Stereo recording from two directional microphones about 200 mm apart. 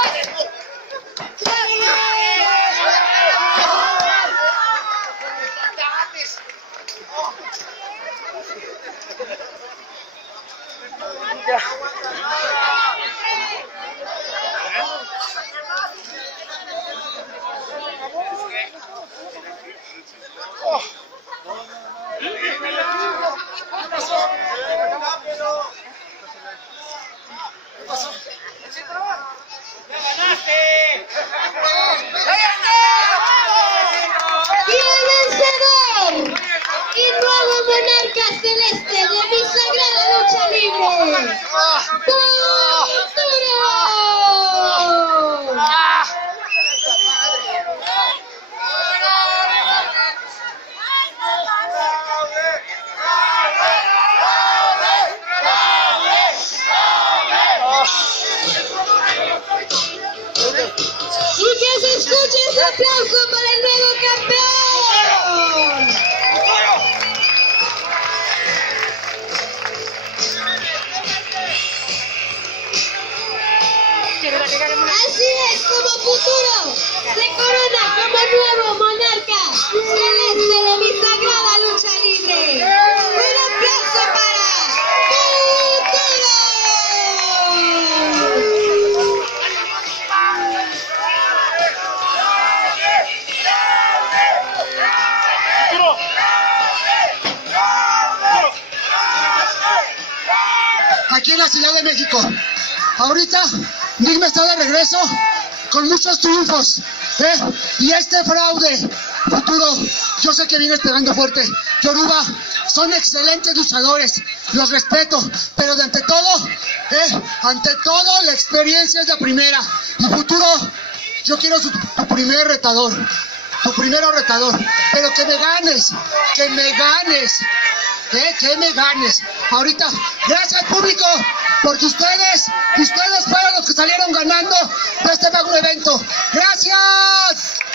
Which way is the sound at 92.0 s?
50° right (ahead or behind).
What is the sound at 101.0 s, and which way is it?
Speech, 15° right (ahead or behind).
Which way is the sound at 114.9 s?
25° right (ahead or behind).